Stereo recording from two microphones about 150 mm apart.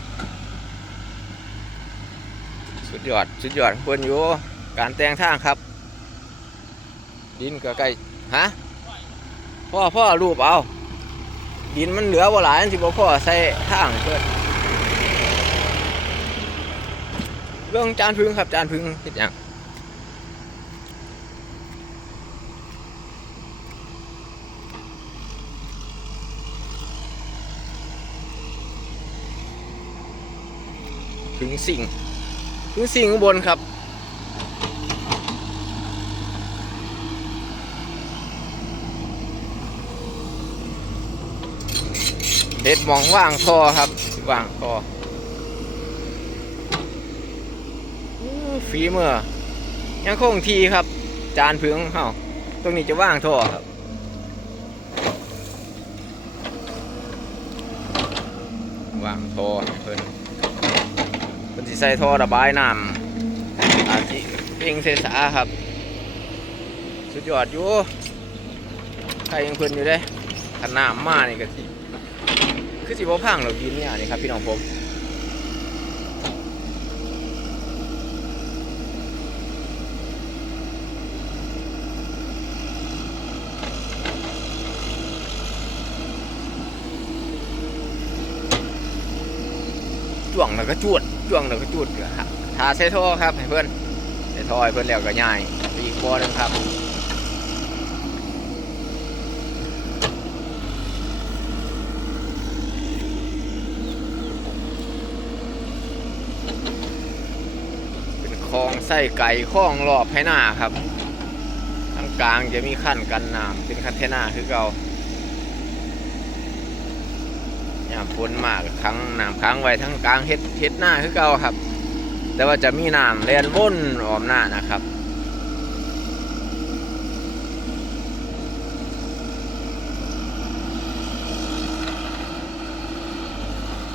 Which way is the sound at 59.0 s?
5° left (ahead or behind).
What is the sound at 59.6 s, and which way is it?
Printer, 90° left.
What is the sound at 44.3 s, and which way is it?
Speech, 10° left (ahead or behind).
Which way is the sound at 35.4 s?
Centre (ahead or behind).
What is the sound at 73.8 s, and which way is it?
Speech, 20° left (ahead or behind).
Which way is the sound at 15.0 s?
55° left (ahead or behind).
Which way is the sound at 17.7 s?
40° left (ahead or behind).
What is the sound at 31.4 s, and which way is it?
Speech, 25° left (ahead or behind).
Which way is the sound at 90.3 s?
15° left (ahead or behind).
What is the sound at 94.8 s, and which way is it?
Speech, 25° left (ahead or behind).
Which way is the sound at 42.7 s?
25° left (ahead or behind).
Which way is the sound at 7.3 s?
25° left (ahead or behind).